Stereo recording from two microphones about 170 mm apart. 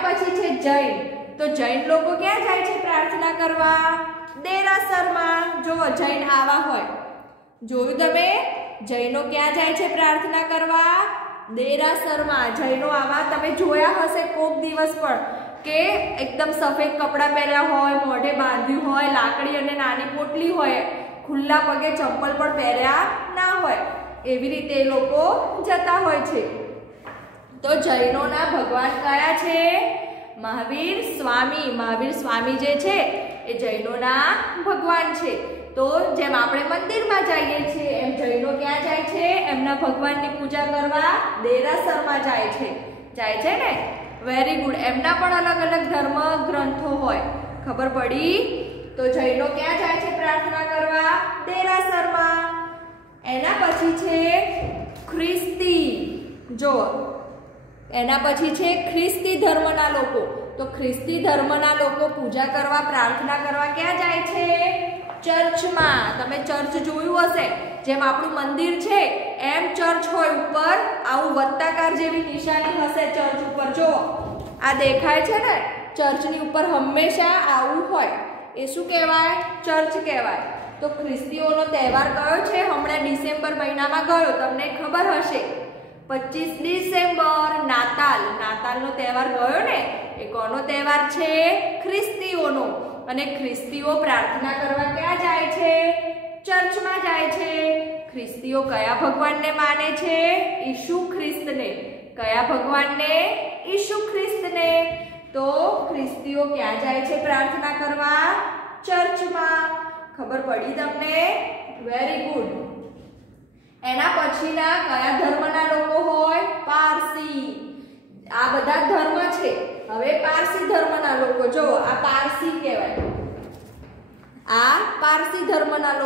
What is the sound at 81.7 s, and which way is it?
A woman's voice, 20° right (ahead or behind).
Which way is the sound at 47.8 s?
Centre (ahead or behind).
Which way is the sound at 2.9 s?
30° right (ahead or behind).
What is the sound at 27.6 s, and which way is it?
A woman's voice, 30° right (ahead or behind).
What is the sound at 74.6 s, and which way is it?
A woman's voice, 5° left (ahead or behind).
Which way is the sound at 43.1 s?
10° right (ahead or behind).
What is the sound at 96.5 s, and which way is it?
A woman's voice, 10° right (ahead or behind).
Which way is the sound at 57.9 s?
30° left (ahead or behind).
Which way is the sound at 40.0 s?
5° right (ahead or behind).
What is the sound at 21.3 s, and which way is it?
A woman's voice, 10° left (ahead or behind).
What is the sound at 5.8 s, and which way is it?
A woman's voice, 20° left (ahead or behind).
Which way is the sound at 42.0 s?
15° right (ahead or behind).